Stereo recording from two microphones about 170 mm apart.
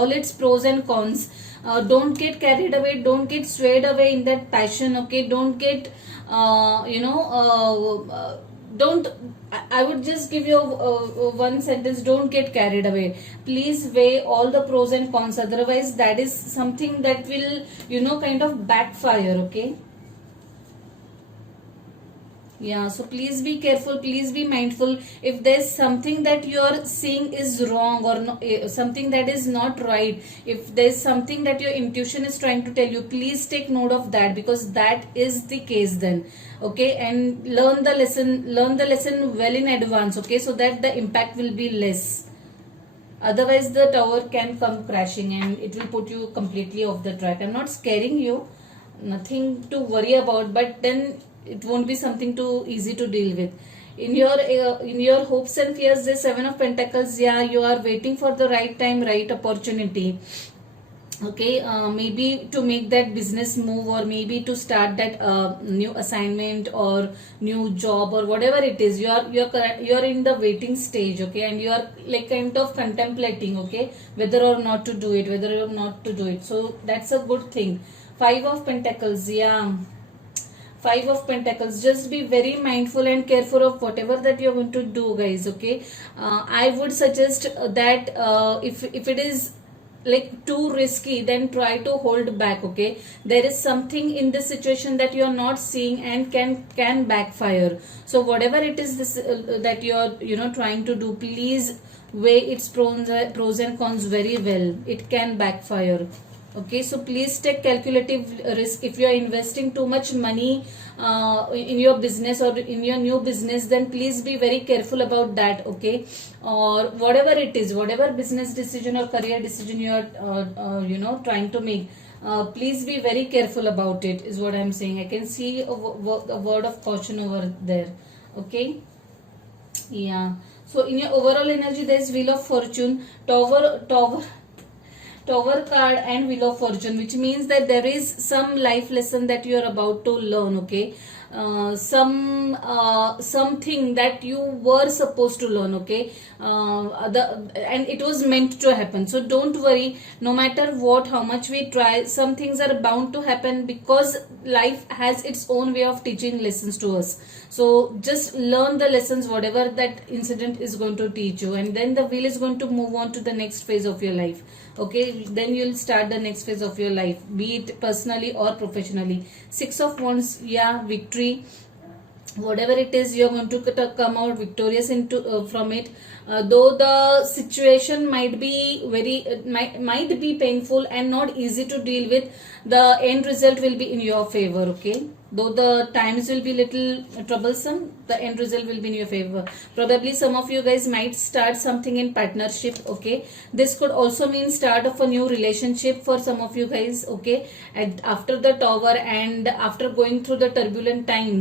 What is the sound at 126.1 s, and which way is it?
A woman's voice, 55° right (ahead or behind).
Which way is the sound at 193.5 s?
55° right (ahead or behind).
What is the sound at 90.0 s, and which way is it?
A woman's voice, 55° right (ahead or behind).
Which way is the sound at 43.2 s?
60° right (ahead or behind).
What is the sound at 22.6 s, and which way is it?
A woman's voice, 55° right (ahead or behind).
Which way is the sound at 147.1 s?
55° right (ahead or behind).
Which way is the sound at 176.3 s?
50° right (ahead or behind).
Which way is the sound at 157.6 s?
60° right (ahead or behind).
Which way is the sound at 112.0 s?
55° right (ahead or behind).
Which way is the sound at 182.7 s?
60° right (ahead or behind).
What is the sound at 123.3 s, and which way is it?
A woman's voice, 60° right (ahead or behind).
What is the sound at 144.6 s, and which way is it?
Speech, 55° right (ahead or behind).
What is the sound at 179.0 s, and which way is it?
A woman's voice, 55° right (ahead or behind).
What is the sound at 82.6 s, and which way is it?
A woman's voice, 65° right (ahead or behind).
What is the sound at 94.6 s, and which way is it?
A woman's voice, 50° right (ahead or behind).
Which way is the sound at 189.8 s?
55° right (ahead or behind).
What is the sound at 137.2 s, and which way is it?
A woman's voice, 55° right (ahead or behind).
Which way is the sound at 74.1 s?
60° right (ahead or behind).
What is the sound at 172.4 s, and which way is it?
A woman's voice, 55° right (ahead or behind).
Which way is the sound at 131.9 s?
55° right (ahead or behind).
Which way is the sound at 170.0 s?
55° right (ahead or behind).